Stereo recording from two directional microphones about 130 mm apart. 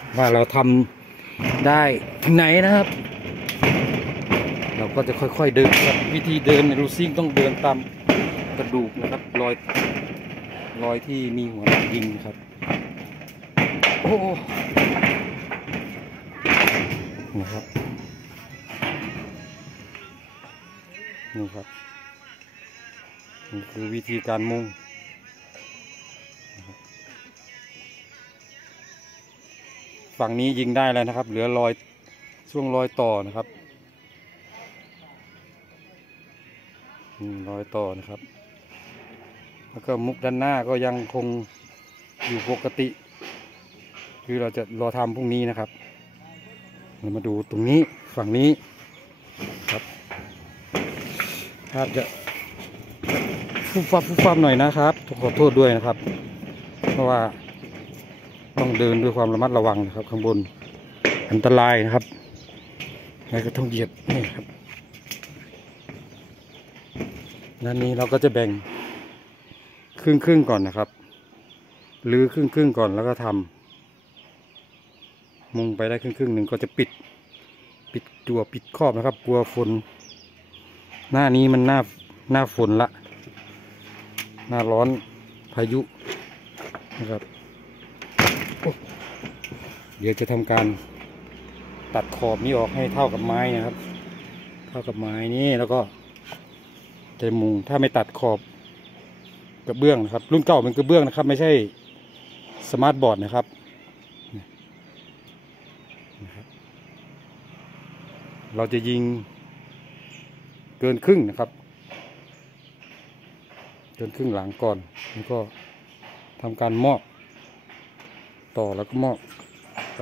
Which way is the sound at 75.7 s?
5° left (ahead or behind).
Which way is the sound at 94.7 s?
20° left (ahead or behind).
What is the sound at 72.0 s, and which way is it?
Speech, 20° left (ahead or behind).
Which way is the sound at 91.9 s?
15° left (ahead or behind).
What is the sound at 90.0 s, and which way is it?
Speech, 70° left (ahead or behind).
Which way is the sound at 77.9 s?
20° left (ahead or behind).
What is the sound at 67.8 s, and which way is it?
Speech, 25° left (ahead or behind).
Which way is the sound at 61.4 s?
10° left (ahead or behind).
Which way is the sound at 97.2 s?
5° left (ahead or behind).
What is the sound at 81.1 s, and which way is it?
Speech, 25° left (ahead or behind).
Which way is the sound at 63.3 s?
10° left (ahead or behind).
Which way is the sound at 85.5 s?
35° left (ahead or behind).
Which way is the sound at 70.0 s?
15° left (ahead or behind).